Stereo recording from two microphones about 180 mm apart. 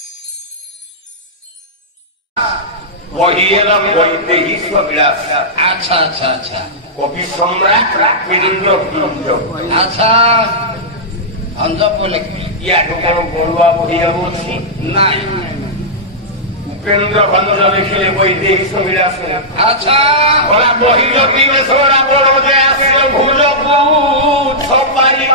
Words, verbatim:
वही ହେଲା ବୈଦେହୀ ବିଳାସ। ଆଚ୍ଛା ଆଚ୍ଛା ଆଚ୍ଛା କବି ସମ୍ରାଟ ରାକ୍ମିଣୀଙ୍କ ଭଞ୍ଜ। ଆଚ୍ଛା ଭଞ୍ଜ ବୋଲେ ୟାଠୁ କଣ ବଢୁଆ ବହି ଆଉ ଅଛି? ନାଇଁ। ଉପେନ୍ଦ୍ର ଭଞ୍ଜ ଲେଖିଲେ ବୈଦେହୀ ବିଳାସ। ଆଚ୍ଛା ବହି ଲଗେଇବେ ରାବଣ ଯେ ଆସିଲେ ଭୁଲକୁ ଛପାଇ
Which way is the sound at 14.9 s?
30° right (ahead or behind).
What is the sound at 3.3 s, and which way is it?
A man's voice, 30° right (ahead or behind).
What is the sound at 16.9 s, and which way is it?
A man's voice, 30° right (ahead or behind).